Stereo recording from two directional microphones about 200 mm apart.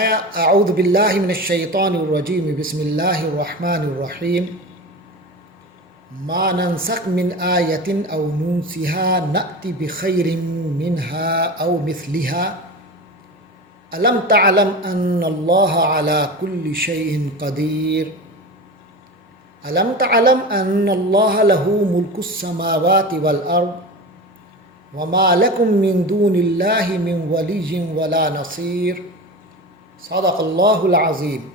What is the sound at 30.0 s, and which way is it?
Speech, 50° right (ahead or behind).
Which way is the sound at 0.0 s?
50° right (ahead or behind).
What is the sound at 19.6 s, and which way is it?
Speech, 50° right (ahead or behind).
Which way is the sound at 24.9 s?
45° right (ahead or behind).